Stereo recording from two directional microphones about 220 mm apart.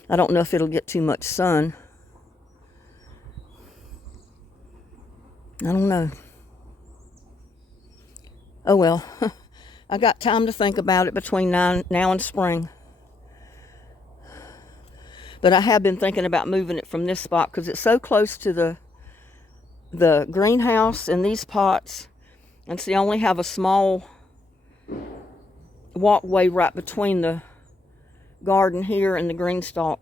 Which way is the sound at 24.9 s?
40° left (ahead or behind).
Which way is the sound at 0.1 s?
10° left (ahead or behind).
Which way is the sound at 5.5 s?
10° left (ahead or behind).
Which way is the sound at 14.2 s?
15° left (ahead or behind).